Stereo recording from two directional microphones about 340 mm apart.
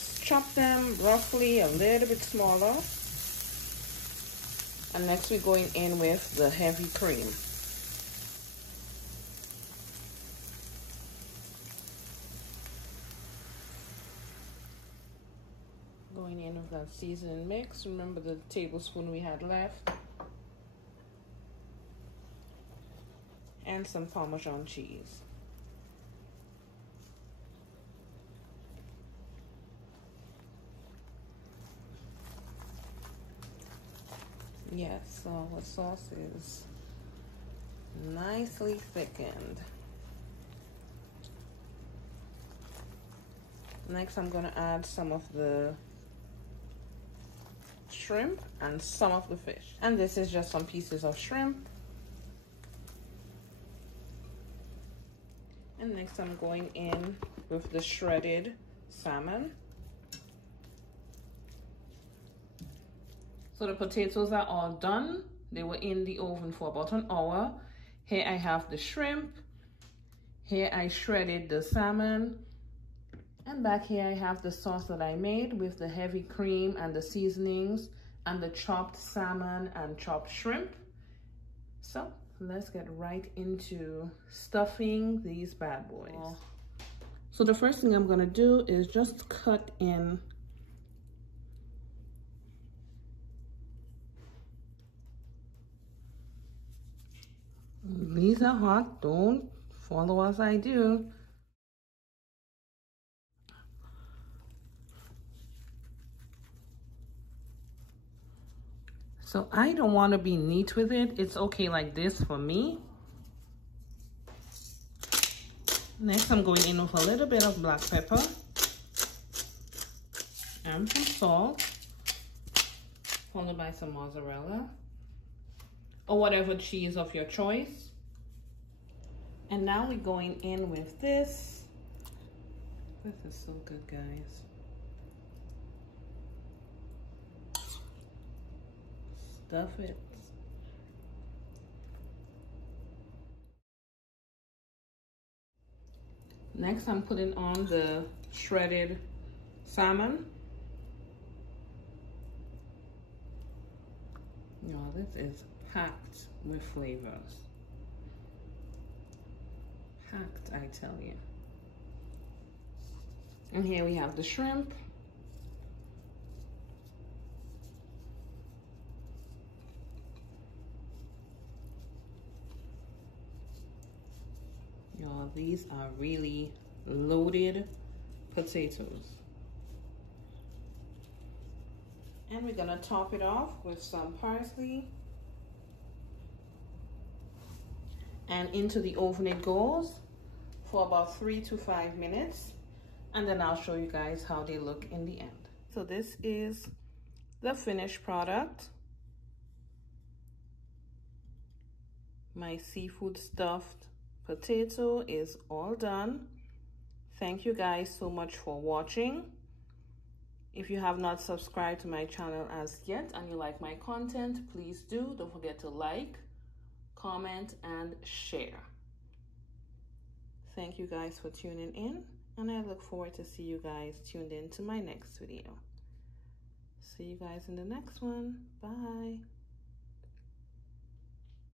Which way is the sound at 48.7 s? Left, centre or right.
Centre.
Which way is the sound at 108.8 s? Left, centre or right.
Centre.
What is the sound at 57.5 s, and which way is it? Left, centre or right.
A woman's voice, centre.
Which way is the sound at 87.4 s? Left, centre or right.
Centre.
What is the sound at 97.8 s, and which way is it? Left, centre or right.
Speech, centre.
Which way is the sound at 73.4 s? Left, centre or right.
Centre.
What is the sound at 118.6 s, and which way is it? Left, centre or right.
Typewriter, centre.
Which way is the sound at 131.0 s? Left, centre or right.
Centre.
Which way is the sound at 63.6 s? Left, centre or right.
Centre.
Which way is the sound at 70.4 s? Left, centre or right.
Centre.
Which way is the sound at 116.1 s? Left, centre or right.
Centre.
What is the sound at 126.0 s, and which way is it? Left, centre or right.
Speech, centre.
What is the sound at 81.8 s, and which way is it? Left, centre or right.
Speech, centre.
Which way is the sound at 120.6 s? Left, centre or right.
Centre.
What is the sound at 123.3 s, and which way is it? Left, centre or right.
Speech, centre.